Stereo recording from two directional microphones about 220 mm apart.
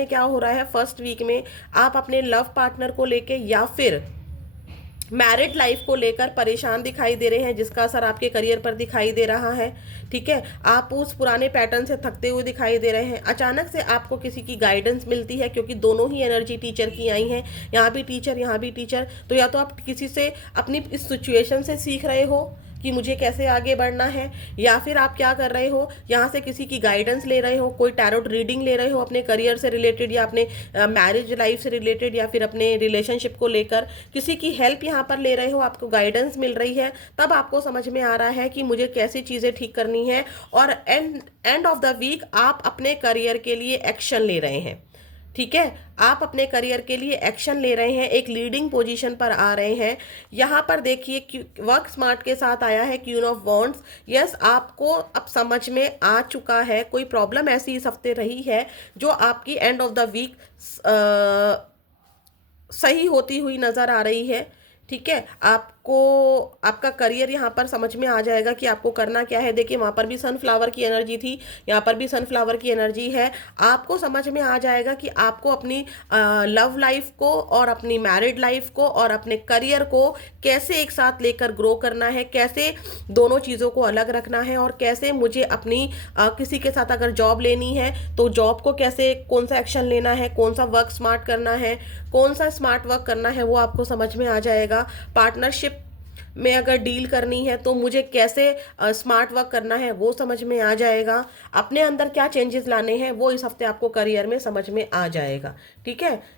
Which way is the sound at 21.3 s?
40° left (ahead or behind).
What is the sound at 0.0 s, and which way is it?
A woman's voice, 40° left (ahead or behind).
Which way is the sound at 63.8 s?
40° left (ahead or behind).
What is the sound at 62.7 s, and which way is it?
A woman's voice, 45° left (ahead or behind).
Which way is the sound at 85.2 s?
40° left (ahead or behind).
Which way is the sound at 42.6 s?
35° left (ahead or behind).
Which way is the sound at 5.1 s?
35° left (ahead or behind).